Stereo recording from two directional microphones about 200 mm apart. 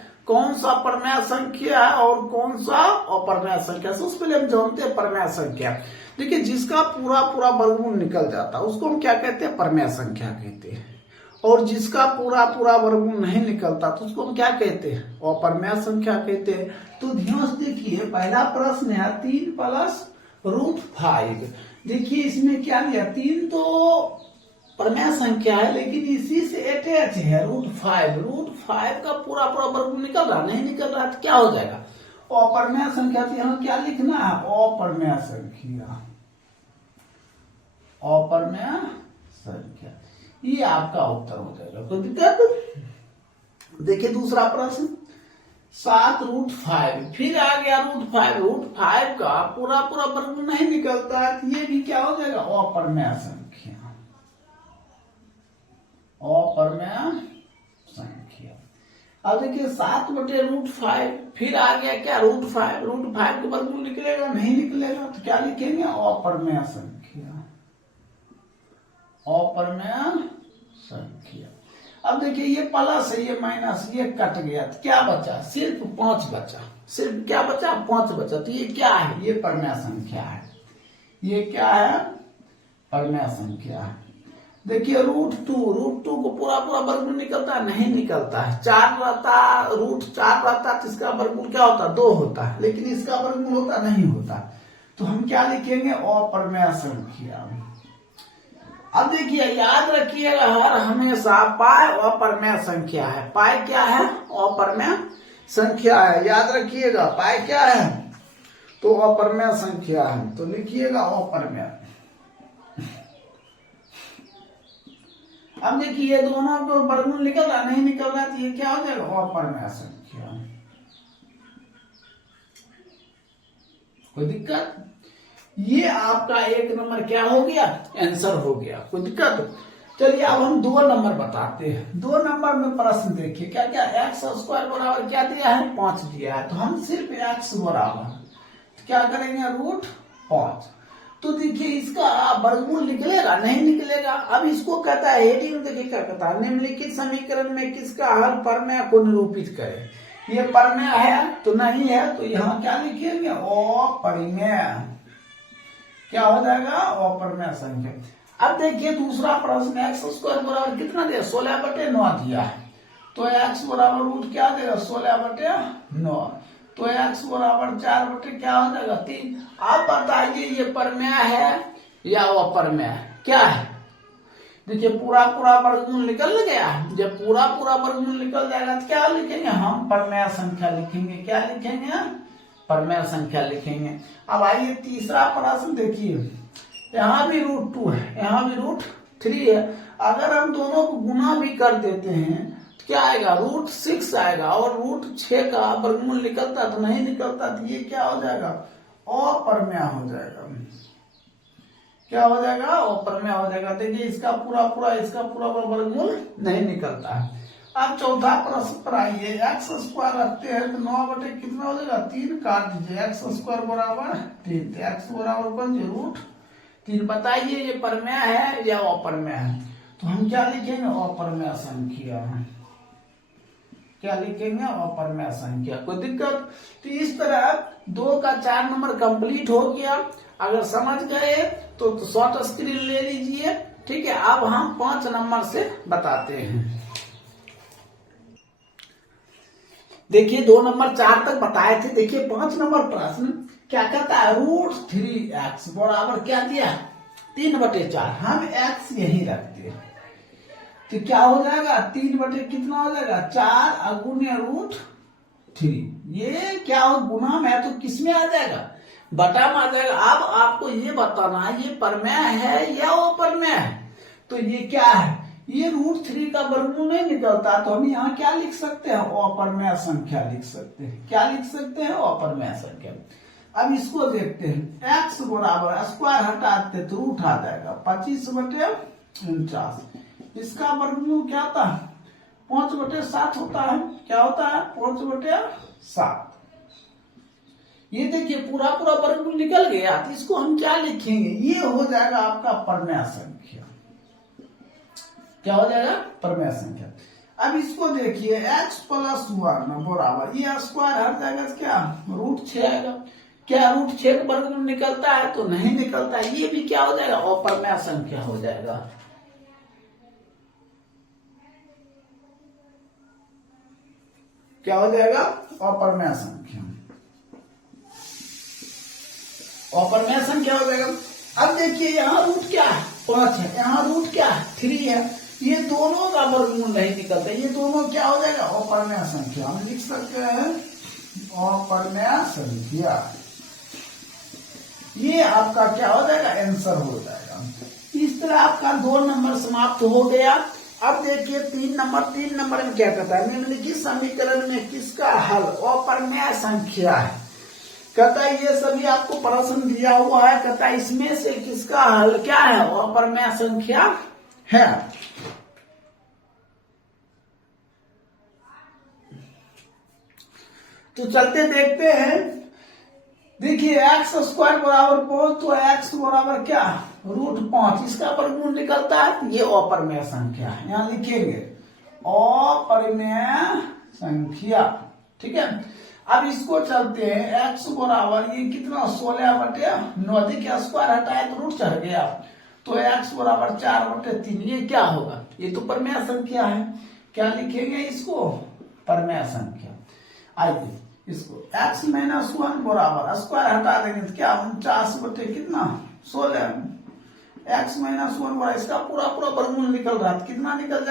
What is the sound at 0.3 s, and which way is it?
A woman's voice, 10° right (ahead or behind).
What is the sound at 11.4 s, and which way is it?
Speech, centre (ahead or behind).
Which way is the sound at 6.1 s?
Centre (ahead or behind).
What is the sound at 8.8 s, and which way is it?
Speech, centre (ahead or behind).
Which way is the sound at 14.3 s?
Centre (ahead or behind).